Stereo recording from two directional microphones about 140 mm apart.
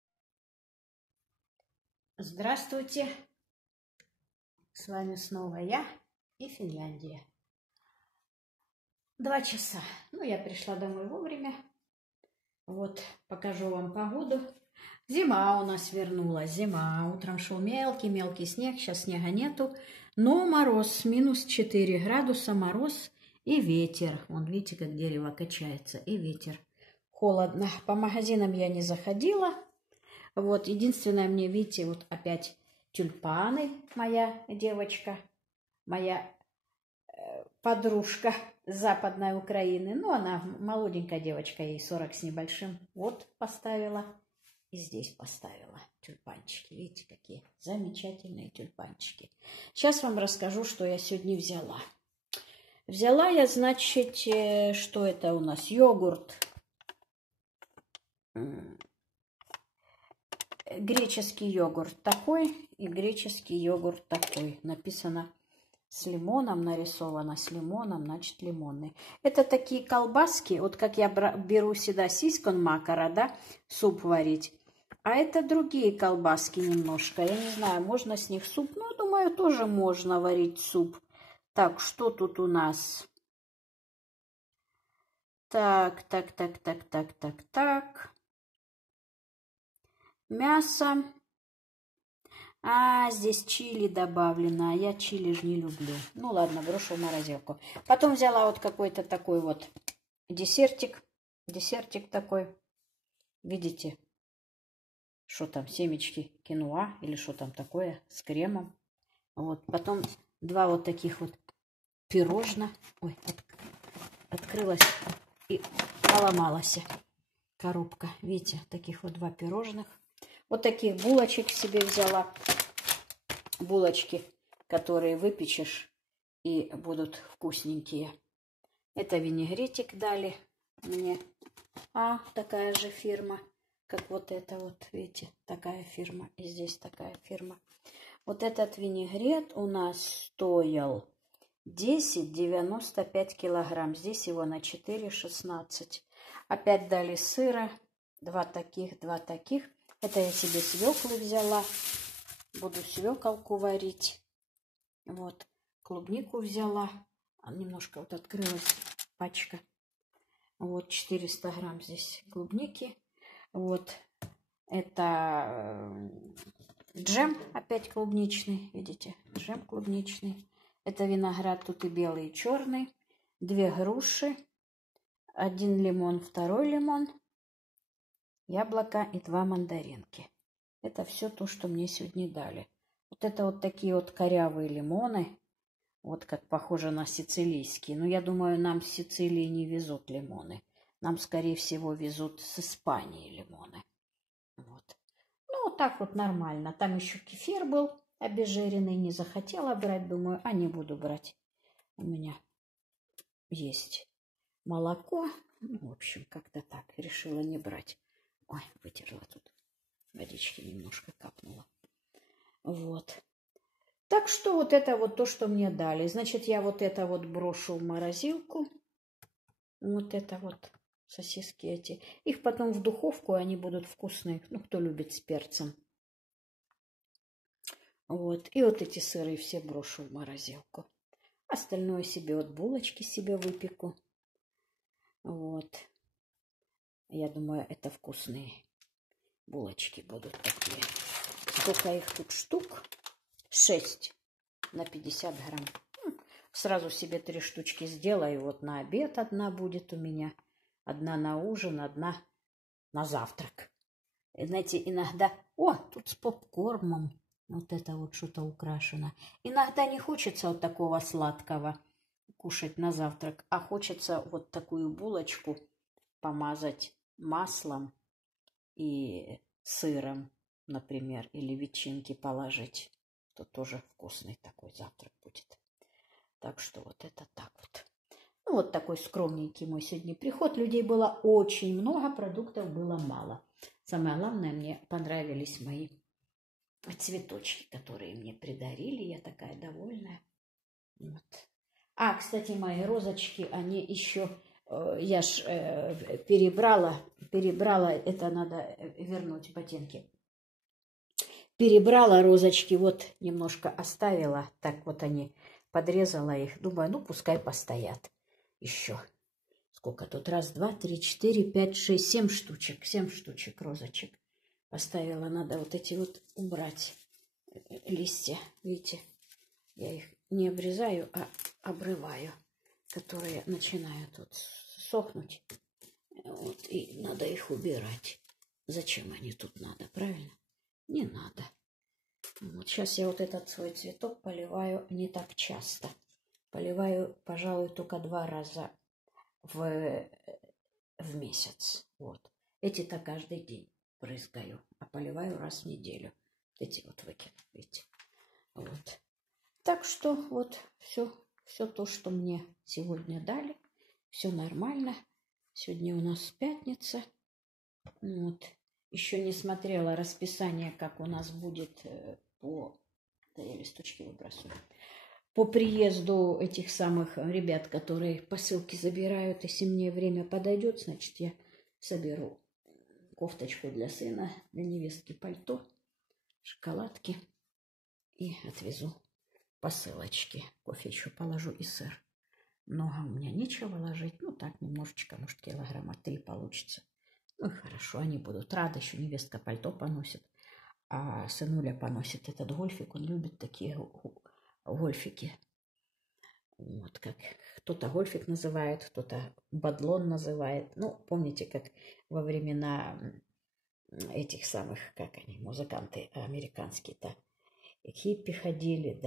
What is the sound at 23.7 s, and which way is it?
Speech, 30° right (ahead or behind).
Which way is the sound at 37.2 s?
15° right (ahead or behind).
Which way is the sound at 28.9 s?
20° right (ahead or behind).